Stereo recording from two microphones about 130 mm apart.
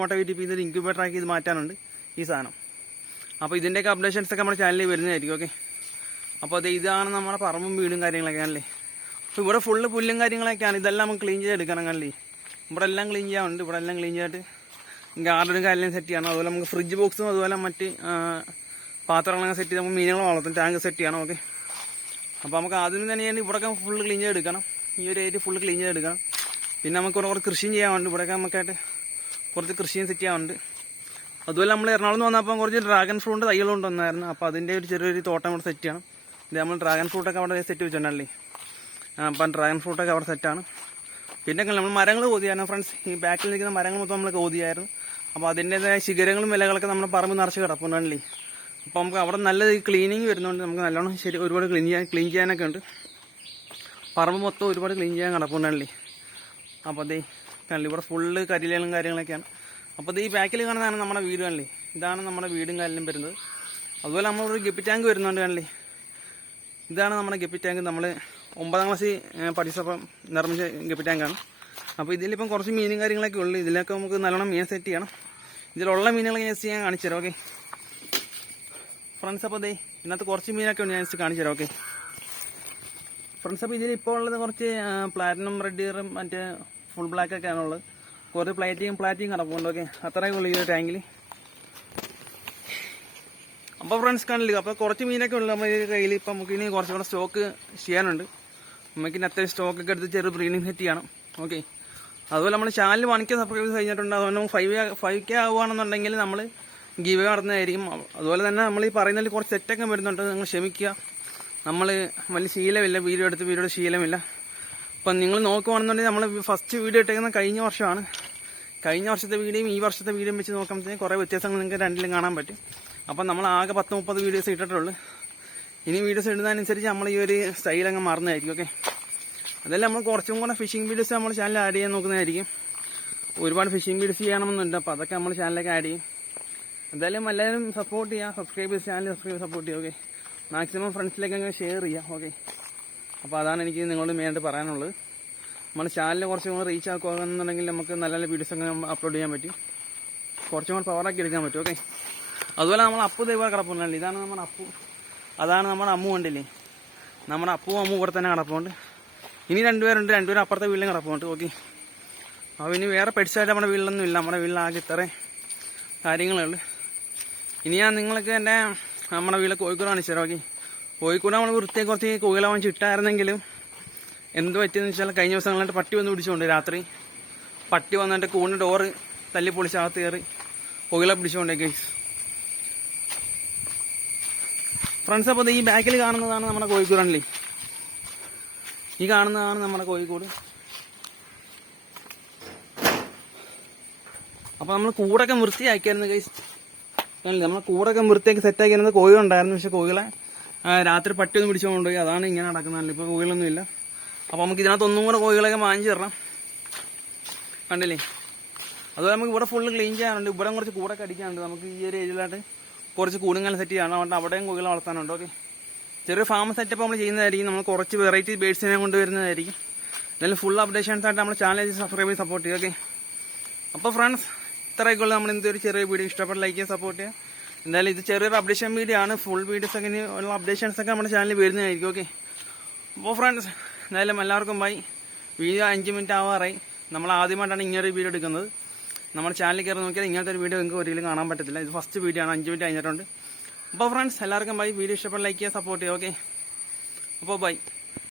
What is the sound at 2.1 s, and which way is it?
Speech, 20° right (ahead or behind).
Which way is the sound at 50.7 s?
10° left (ahead or behind).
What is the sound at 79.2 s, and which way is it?
Speech, 15° right (ahead or behind).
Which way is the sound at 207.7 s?
5° right (ahead or behind).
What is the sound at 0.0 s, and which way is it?
A man's voice, centre (ahead or behind).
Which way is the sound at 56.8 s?
20° right (ahead or behind).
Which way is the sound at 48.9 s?
5° right (ahead or behind).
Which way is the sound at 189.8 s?
45° right (ahead or behind).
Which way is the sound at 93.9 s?
5° left (ahead or behind).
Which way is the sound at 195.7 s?
20° right (ahead or behind).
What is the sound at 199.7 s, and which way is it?
Speech, 30° right (ahead or behind).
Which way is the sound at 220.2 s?
10° left (ahead or behind).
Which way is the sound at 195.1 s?
Centre (ahead or behind).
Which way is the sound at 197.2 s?
40° right (ahead or behind).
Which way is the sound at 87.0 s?
Centre (ahead or behind).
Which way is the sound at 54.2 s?
Centre (ahead or behind).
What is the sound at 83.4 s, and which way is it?
Speech, 25° left (ahead or behind).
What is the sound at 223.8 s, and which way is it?
A man's voice, 5° left (ahead or behind).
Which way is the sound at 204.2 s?
5° right (ahead or behind).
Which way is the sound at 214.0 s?
25° right (ahead or behind).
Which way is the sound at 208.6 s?
15° right (ahead or behind).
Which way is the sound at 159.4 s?
5° right (ahead or behind).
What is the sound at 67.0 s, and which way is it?
Speech, 5° right (ahead or behind).